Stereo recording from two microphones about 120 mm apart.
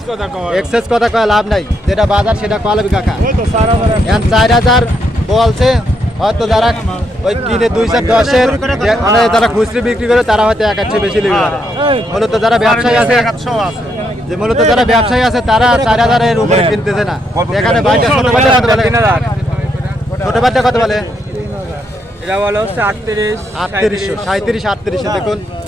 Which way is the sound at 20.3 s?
Centre (ahead or behind).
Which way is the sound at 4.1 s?
5° right (ahead or behind).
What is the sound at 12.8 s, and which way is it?
A man's voice, 5° right (ahead or behind).